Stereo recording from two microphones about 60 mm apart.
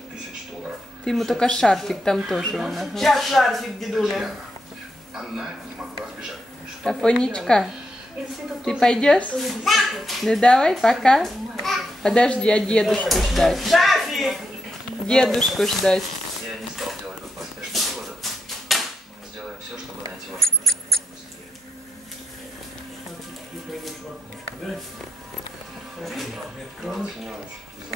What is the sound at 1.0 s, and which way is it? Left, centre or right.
A woman's voice, centre.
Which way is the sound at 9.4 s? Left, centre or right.
Centre.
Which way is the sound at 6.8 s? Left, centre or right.
Centre.